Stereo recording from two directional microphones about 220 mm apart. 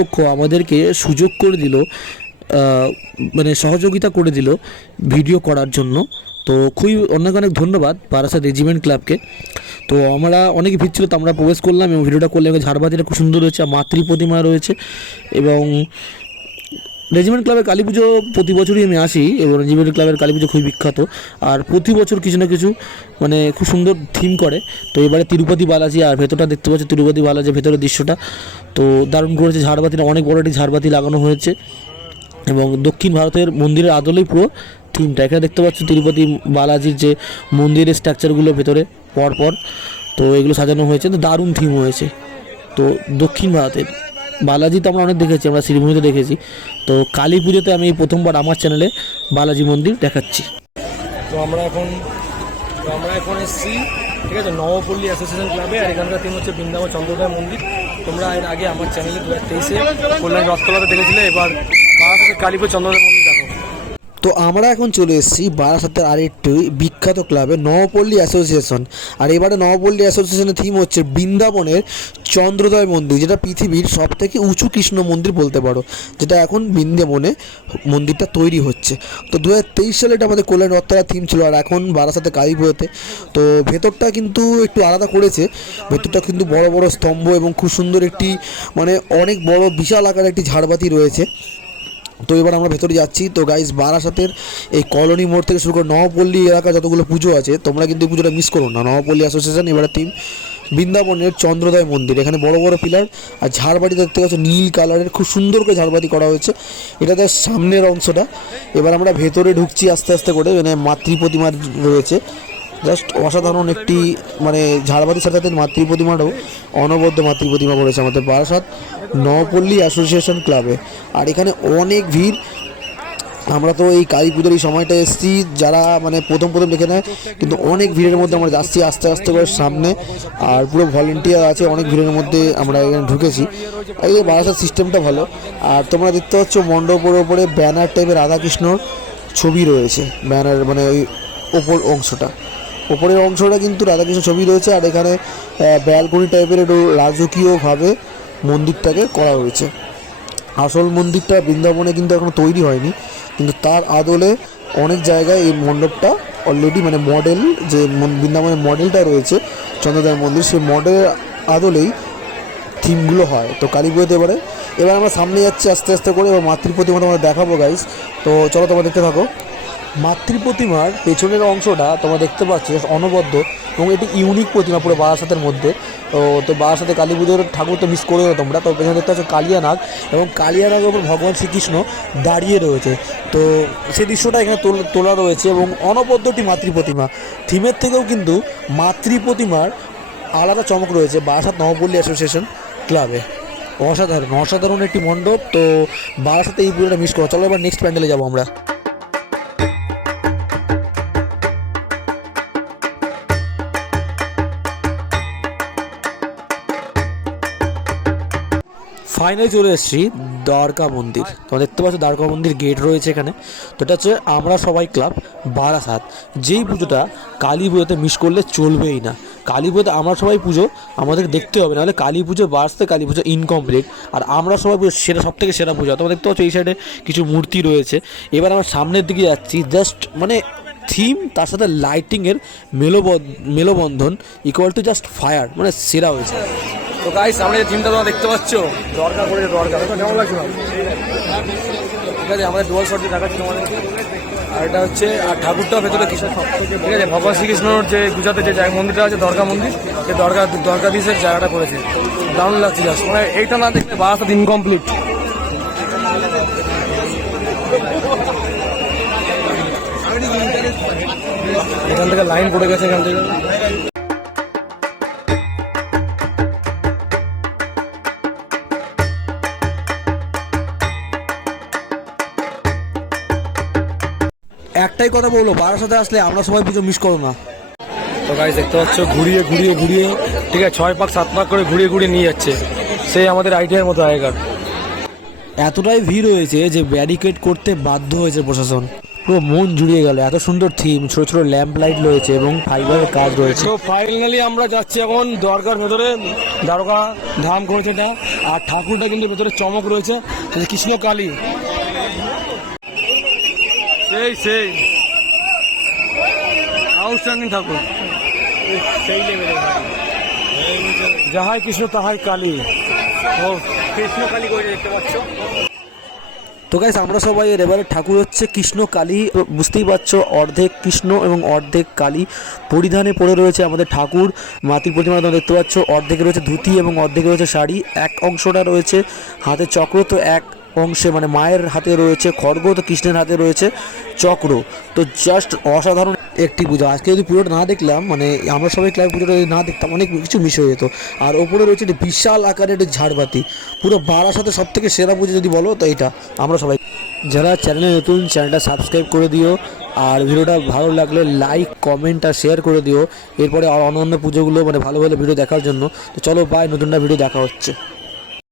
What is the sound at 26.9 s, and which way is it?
A man's voice, 35° left (ahead or behind).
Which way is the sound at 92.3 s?
45° left (ahead or behind).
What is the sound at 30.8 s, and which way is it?
A man's voice, 35° left (ahead or behind).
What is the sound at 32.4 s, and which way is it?
A man's voice, 35° left (ahead or behind).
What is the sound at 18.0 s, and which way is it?
A man's voice, 55° left (ahead or behind).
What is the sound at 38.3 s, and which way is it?
A man's voice, 35° left (ahead or behind).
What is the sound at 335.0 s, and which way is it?
Speech, 35° left (ahead or behind).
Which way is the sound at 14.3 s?
35° left (ahead or behind).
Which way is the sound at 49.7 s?
40° left (ahead or behind).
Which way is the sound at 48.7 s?
40° left (ahead or behind).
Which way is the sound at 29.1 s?
55° left (ahead or behind).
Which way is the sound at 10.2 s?
45° left (ahead or behind).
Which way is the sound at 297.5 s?
30° left (ahead or behind).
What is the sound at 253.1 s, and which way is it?
Speech, 10° right (ahead or behind).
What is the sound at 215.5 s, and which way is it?
A man's voice, 40° left (ahead or behind).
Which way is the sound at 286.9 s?
40° left (ahead or behind).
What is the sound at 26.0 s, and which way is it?
Speech, 55° left (ahead or behind).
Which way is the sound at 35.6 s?
30° left (ahead or behind).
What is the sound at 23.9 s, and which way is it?
A man's voice, 40° left (ahead or behind).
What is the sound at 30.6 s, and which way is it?
Speech, 55° left (ahead or behind).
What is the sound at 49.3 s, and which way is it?
Speech, 60° left (ahead or behind).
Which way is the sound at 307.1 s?
15° right (ahead or behind).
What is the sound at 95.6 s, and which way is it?
A man's voice, 45° left (ahead or behind).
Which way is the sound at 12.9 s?
40° left (ahead or behind).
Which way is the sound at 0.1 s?
60° left (ahead or behind).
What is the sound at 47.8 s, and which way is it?
Speech, 40° left (ahead or behind).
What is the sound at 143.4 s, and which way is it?
Speech, 35° left (ahead or behind).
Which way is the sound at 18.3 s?
40° left (ahead or behind).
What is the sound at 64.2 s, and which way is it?
Speech, 45° left (ahead or behind).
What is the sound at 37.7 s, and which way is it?
Speech, 55° left (ahead or behind).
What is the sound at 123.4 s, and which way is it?
Speech, 40° left (ahead or behind).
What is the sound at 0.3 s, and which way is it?
Speech, 40° left (ahead or behind).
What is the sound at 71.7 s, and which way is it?
Speech, 40° left (ahead or behind).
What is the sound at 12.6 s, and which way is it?
A man's voice, 65° left (ahead or behind).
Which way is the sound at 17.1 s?
40° left (ahead or behind).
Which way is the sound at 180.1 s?
40° left (ahead or behind).